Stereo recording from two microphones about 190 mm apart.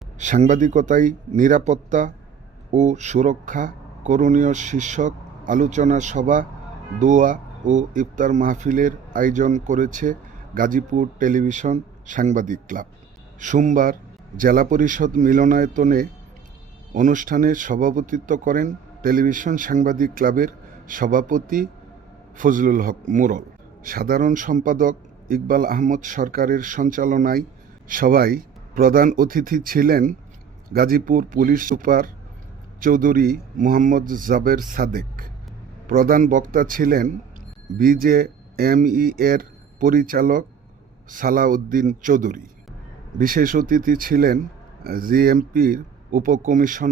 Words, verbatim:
সাংবাদিকতায় নিরাপত্তা ও সুরক্ষা করণীয় শীর্ষক আলোচনা সভা, দোয়া ও ইফতার মাহফিলের আয়োজন করেছে গাজীপুর টেলিভিশন সাংবাদিক ক্লাব। সোমবার জেলা পরিষদ মিলনায়তনে অনুষ্ঠানে সভাপতিত্ব করেন টেলিভিশন সাংবাদিক ক্লাবের সভাপতি ফজলুল হক মুরল। সাধারণ সম্পাদক ইকবাল আহমদ সরকারের সঞ্চালনায় সভায় প্রধান অতিথি ছিলেন গাজীপুর পুলিশ সুপার চৌধুরী মোহাম্মদ জাবের সাদেক। প্রধান বক্তা ছিলেন বিজেএমই এর পরিচালক সালাউদ্দিন চৌধুরী। বিশেষ অতিথি ছিলেন জিএমপির উপকমিশনার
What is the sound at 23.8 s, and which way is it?
A man's voice, 50° right (ahead or behind).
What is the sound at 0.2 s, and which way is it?
Speech, 40° right (ahead or behind).